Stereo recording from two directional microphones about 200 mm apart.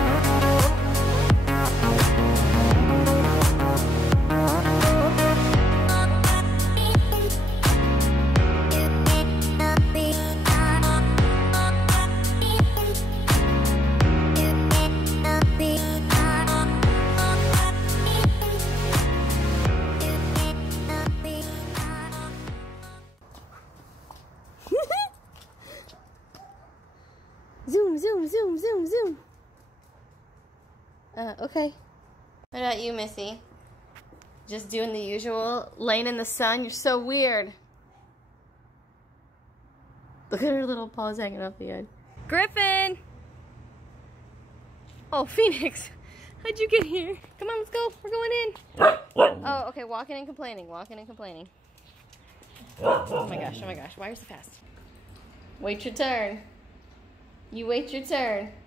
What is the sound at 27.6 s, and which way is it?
Speech, 15° left (ahead or behind).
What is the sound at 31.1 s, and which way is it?
A woman's voice, 15° left (ahead or behind).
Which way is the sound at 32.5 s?
Centre (ahead or behind).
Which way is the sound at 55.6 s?
Centre (ahead or behind).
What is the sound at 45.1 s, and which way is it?
A woman's voice, 10° left (ahead or behind).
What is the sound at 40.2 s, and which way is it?
A woman's voice, 10° left (ahead or behind).